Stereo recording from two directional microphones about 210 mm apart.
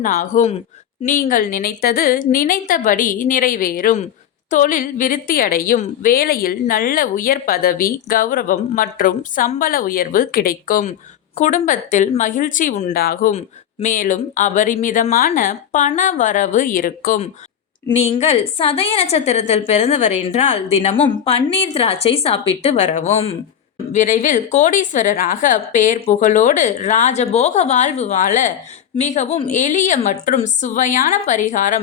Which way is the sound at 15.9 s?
35° left (ahead or behind).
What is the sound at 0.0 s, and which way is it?
A woman's voice, 40° left (ahead or behind).